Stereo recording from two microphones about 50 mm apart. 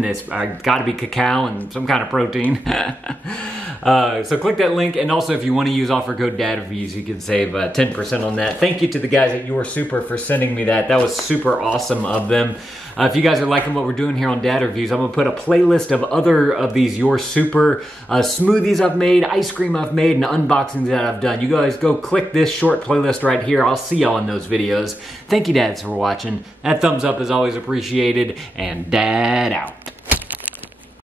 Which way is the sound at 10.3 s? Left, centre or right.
Left.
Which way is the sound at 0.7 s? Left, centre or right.
Centre.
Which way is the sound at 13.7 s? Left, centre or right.
Centre.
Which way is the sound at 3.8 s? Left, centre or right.
Centre.